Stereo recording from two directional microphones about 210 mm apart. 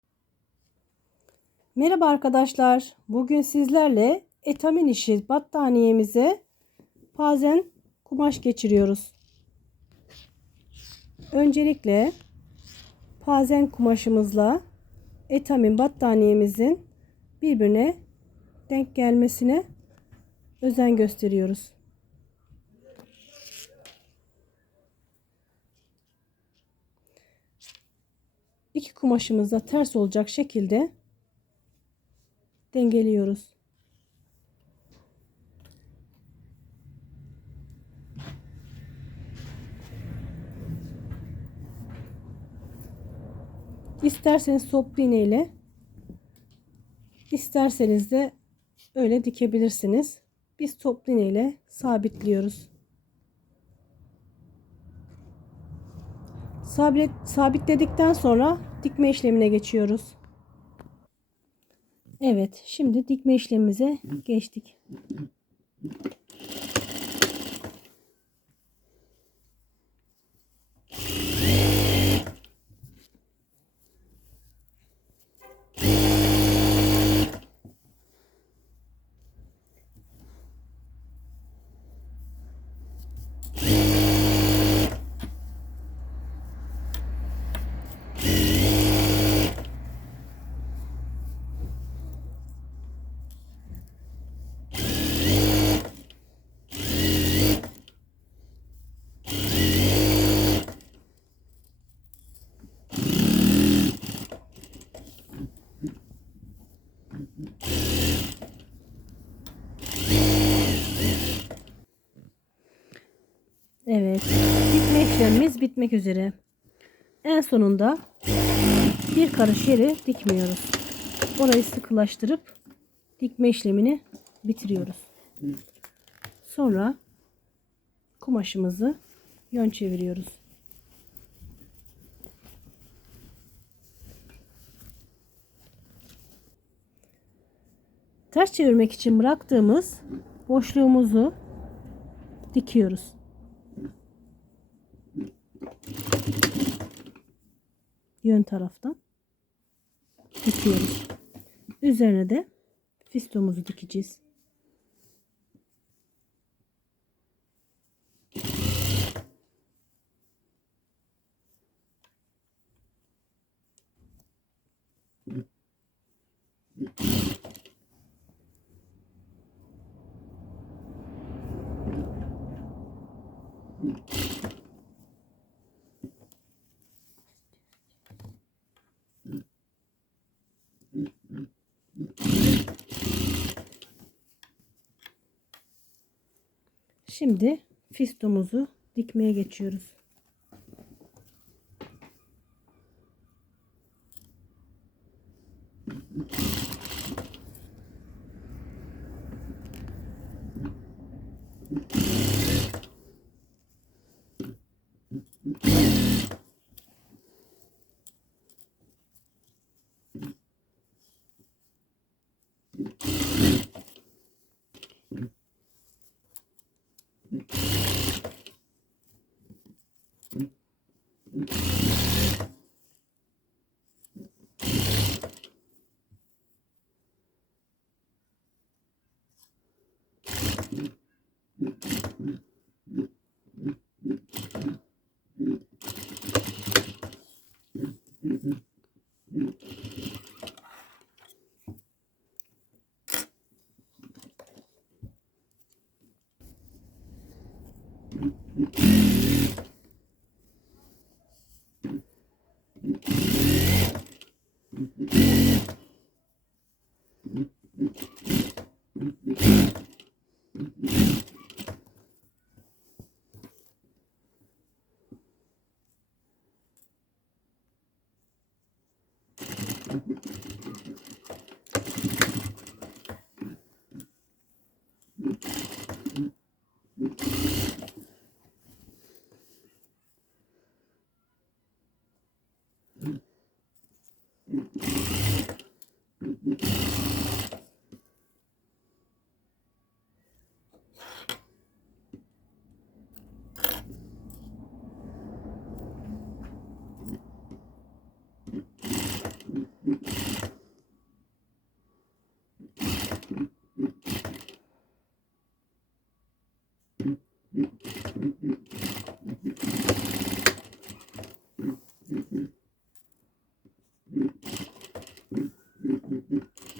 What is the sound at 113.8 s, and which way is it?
Speech, 5° left (ahead or behind).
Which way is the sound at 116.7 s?
5° left (ahead or behind).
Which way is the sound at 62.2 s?
5° left (ahead or behind).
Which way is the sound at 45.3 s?
20° left (ahead or behind).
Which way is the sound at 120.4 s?
Centre (ahead or behind).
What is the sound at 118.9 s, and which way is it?
Speech, centre (ahead or behind).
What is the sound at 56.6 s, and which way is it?
A woman's voice, 20° left (ahead or behind).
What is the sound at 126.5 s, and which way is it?
Speech, 5° left (ahead or behind).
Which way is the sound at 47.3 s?
25° left (ahead or behind).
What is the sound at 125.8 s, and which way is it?
Crumpling, 10° right (ahead or behind).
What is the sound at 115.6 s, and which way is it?
Speech, centre (ahead or behind).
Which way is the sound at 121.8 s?
5° left (ahead or behind).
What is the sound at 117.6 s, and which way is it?
Speech, 5° left (ahead or behind).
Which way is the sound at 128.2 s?
5° left (ahead or behind).